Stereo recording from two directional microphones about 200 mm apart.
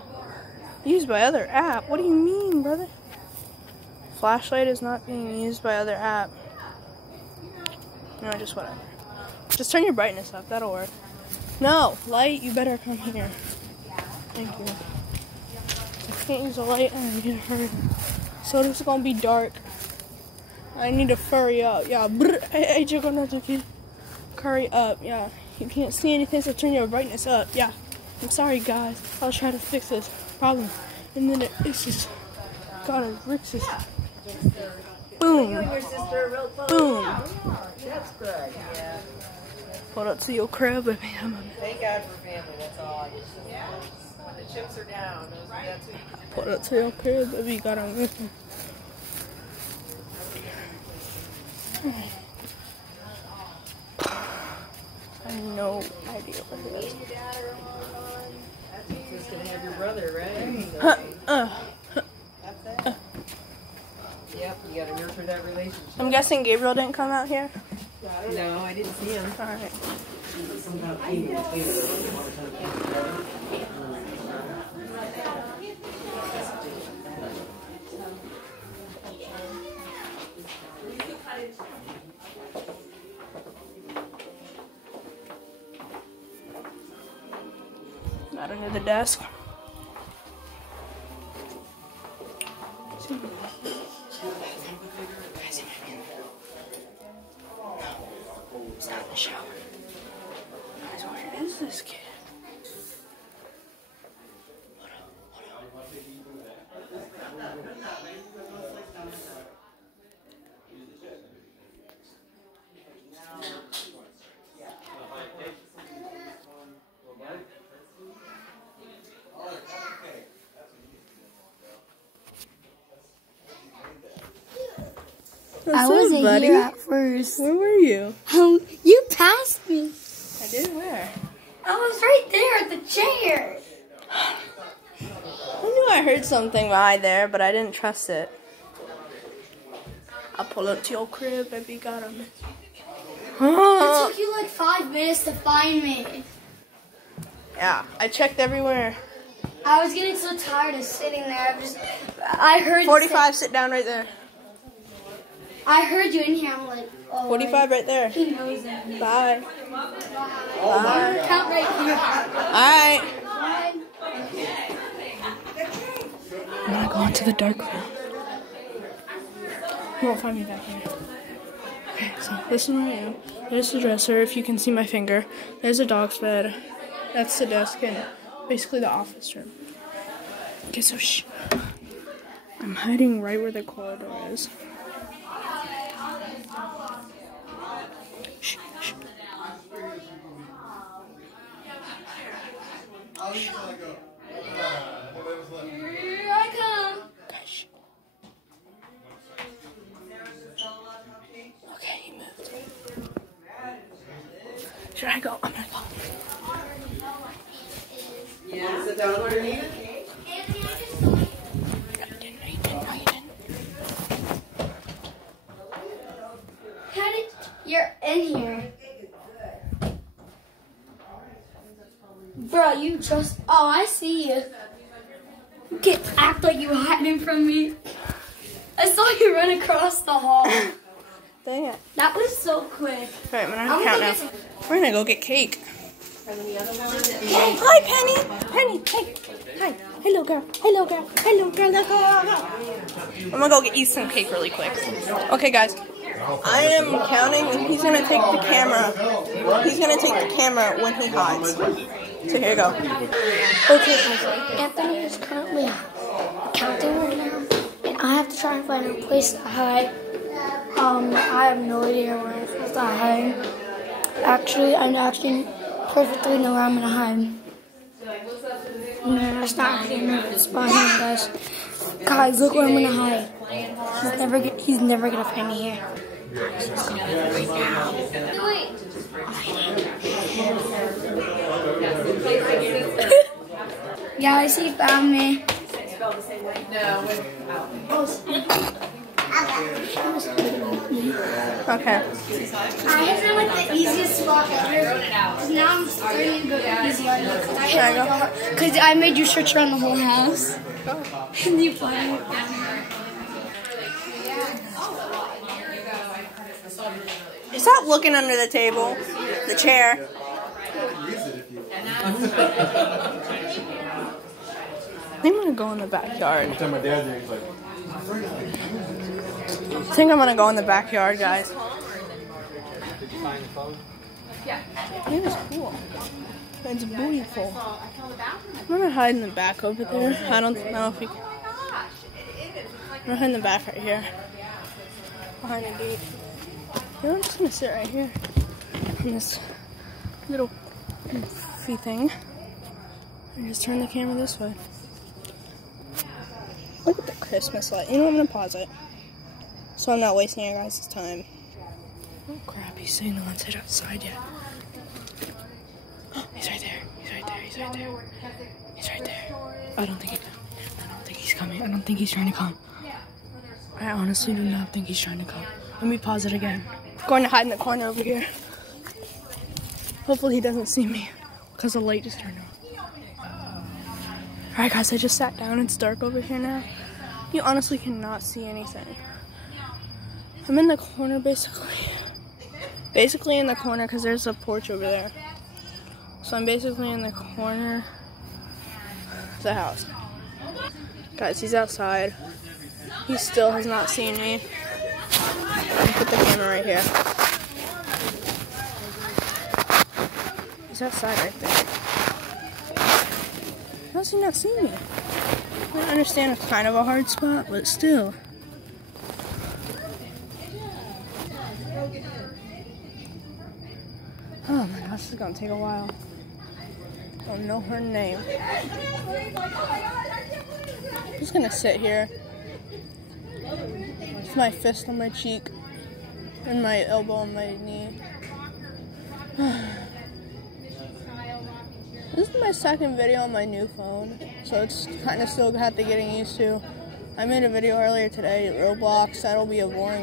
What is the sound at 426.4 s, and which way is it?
Speech, 55° left (ahead or behind).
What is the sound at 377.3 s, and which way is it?
Speech, 5° right (ahead or behind).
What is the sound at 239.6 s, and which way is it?
Speech, 40° left (ahead or behind).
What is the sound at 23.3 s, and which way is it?
Speech, 20° left (ahead or behind).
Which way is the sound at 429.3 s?
60° left (ahead or behind).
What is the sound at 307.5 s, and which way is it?
Speech, 15° left (ahead or behind).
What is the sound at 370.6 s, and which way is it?
A woman's voice, 10° left (ahead or behind).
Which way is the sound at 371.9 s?
55° left (ahead or behind).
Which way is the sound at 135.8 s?
35° left (ahead or behind).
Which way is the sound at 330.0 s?
30° left (ahead or behind).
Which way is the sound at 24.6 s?
25° left (ahead or behind).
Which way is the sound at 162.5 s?
20° left (ahead or behind).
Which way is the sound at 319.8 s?
15° left (ahead or behind).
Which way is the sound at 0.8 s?
5° left (ahead or behind).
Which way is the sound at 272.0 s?
10° left (ahead or behind).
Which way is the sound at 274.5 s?
10° left (ahead or behind).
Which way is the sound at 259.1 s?
30° left (ahead or behind).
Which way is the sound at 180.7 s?
40° left (ahead or behind).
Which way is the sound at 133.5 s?
30° left (ahead or behind).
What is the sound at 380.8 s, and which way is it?
Speech, 30° left (ahead or behind).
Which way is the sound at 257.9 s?
10° left (ahead or behind).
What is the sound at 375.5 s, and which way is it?
Speech, 45° left (ahead or behind).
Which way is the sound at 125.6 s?
20° left (ahead or behind).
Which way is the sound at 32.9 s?
20° left (ahead or behind).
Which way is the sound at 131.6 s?
15° left (ahead or behind).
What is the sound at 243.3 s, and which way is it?
A woman's voice, 10° left (ahead or behind).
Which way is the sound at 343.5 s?
40° left (ahead or behind).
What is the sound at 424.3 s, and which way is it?
Speech, 60° left (ahead or behind).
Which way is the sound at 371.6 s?
40° left (ahead or behind).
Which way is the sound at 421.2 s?
60° left (ahead or behind).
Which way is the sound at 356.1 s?
40° left (ahead or behind).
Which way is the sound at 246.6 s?
30° left (ahead or behind).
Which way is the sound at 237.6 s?
25° left (ahead or behind).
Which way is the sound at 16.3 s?
25° left (ahead or behind).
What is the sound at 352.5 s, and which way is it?
Speech, 30° left (ahead or behind).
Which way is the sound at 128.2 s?
25° left (ahead or behind).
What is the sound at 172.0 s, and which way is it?
A woman's voice, 40° left (ahead or behind).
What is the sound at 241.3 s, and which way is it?
Speech, 50° left (ahead or behind).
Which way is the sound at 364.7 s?
20° left (ahead or behind).